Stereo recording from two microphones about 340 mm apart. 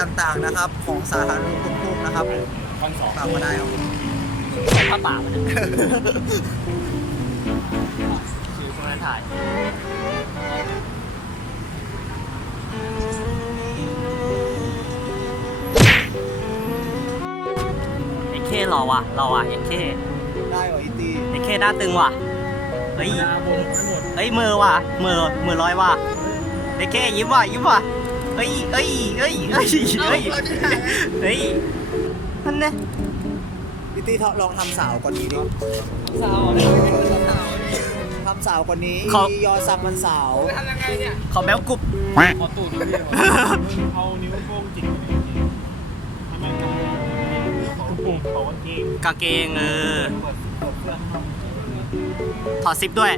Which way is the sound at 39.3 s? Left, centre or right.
Right.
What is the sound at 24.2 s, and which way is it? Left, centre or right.
Speech, centre.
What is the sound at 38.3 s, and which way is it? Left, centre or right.
Speech, right.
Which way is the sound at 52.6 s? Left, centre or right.
Centre.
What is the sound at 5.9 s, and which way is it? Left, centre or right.
Speech, centre.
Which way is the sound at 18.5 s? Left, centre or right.
Centre.